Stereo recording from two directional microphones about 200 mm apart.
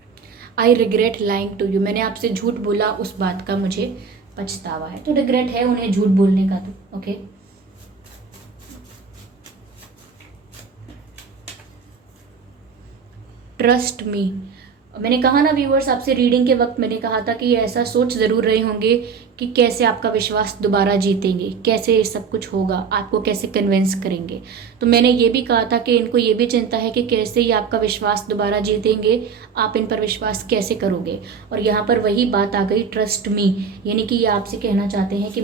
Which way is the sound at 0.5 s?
45° right (ahead or behind).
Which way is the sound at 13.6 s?
50° right (ahead or behind).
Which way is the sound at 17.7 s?
50° right (ahead or behind).